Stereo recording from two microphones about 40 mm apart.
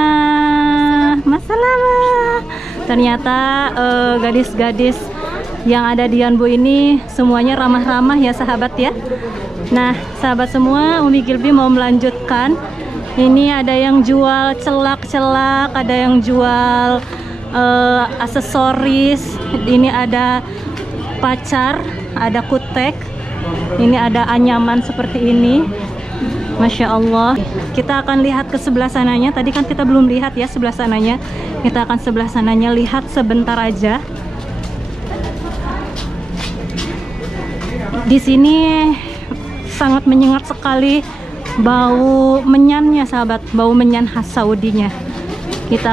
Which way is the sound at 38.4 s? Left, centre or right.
Centre.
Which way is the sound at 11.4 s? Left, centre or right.
Left.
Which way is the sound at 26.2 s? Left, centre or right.
Centre.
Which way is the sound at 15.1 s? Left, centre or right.
Centre.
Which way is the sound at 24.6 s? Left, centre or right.
Centre.